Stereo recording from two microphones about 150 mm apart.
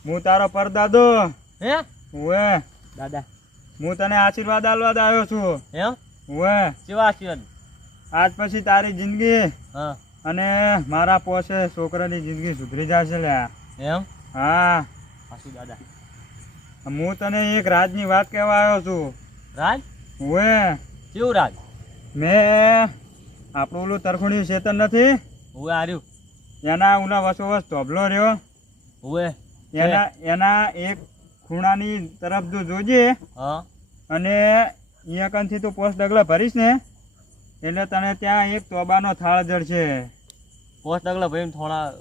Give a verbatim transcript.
હું તારો પરદાદો હે ઓએ દાદા હું તને આશીર્વાદ આલવા આવ્યો છું હે ઓએ કેવા આશીર્વાદ આજ પછી તારી જિંદગી હા અને મારા પોસે છોકરાની જિંદગી સુધરી જશે લે એમ હા આશુ દાદા હું તને એક રાજની વાત કહેવા આવ્યો છું રાજ ઓએ કેવું રાજ મેં આપણું ઓલું તરખુણી શેતન નથી ઓએ આર્યું એના ઉના વસોવસ ધોબલો રહ્યો ઓએ એના એના એક ખૂણાની તરફ જો જોજે હા અને અહીંયા કંથી તું પોસ્ટ ડગલા ભરીશ ને એટલે તને ત્યાં એક તોબાનો થાળ જડશે પોસ્ટ ડગલા ભરીને થોડા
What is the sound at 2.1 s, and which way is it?
Speech, 30° left (ahead or behind).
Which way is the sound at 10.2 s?
30° left (ahead or behind).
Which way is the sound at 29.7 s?
30° left (ahead or behind).